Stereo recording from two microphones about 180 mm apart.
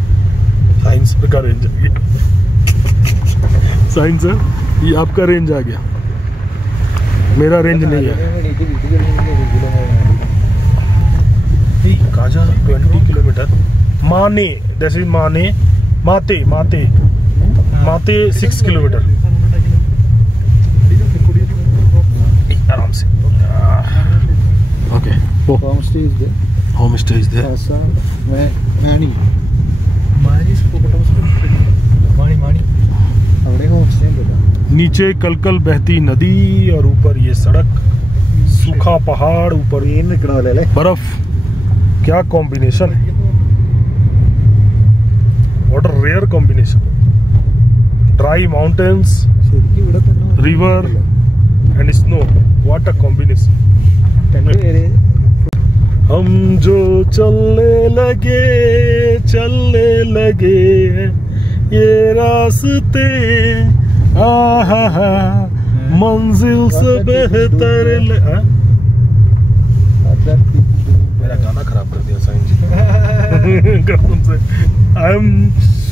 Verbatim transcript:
Science का range आ गया। Science sir, ये आपका रेंज आ गया, मेरा रेंज नहीं है। Kaza twenty kilometre. माने जैसे माने माते माते माते सिक्स किलोमीटर। आराम से। Okay, home stay is there. Home stay is there. मैं मानी मानी मानी मानी अवड़े होम स्टे है। नीचे कलकल बहती नदी और ऊपर ये सड़क, सूखा पहाड़, ऊपर बर्फ। क्या कॉम्बिनेशन है, what a rare combination. Dry mountains, river and snow, what a combination. हम जो चलने लगे चलने लगे ये रास्ते, आहा हा मंजिल से बेहतर। मेरा गाना खराब कर दिया साईं जी। कसम से। I am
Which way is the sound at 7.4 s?
20° left (ahead or behind).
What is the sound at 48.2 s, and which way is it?
Speech, 20° left (ahead or behind).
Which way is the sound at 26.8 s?
25° left (ahead or behind).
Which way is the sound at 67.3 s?
20° left (ahead or behind).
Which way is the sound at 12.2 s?
25° left (ahead or behind).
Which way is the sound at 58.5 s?
20° left (ahead or behind).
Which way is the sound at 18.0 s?
25° left (ahead or behind).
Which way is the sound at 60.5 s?
20° left (ahead or behind).